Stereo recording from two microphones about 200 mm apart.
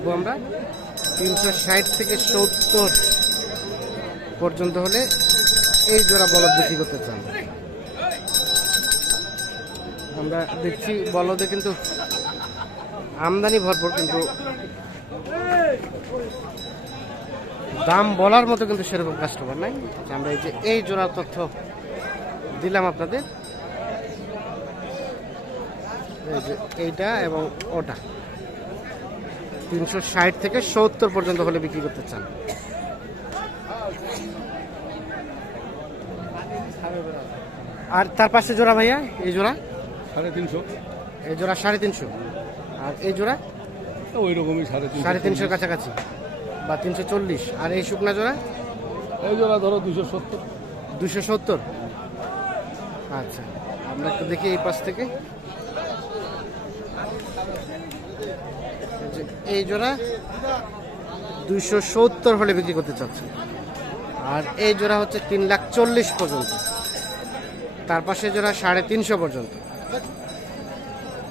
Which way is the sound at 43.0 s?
10° right (ahead or behind).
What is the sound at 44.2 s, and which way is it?
Speech, 50° right (ahead or behind).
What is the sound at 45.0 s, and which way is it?
Speech, 5° right (ahead or behind).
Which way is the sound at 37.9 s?
10° left (ahead or behind).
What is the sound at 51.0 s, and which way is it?
Speech, 5° right (ahead or behind).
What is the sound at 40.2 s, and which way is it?
Speech, 60° right (ahead or behind).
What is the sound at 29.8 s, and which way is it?
Speech, 5° right (ahead or behind).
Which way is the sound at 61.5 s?
Centre (ahead or behind).